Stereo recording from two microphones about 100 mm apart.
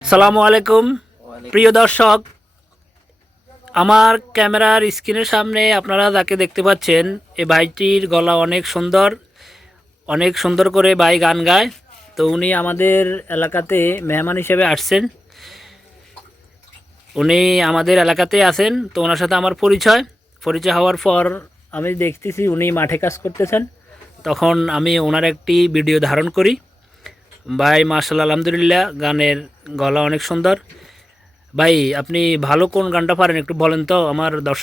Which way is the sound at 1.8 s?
10° left (ahead or behind).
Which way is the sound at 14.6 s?
5° left (ahead or behind).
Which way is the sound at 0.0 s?
5° right (ahead or behind).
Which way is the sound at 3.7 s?
5° right (ahead or behind).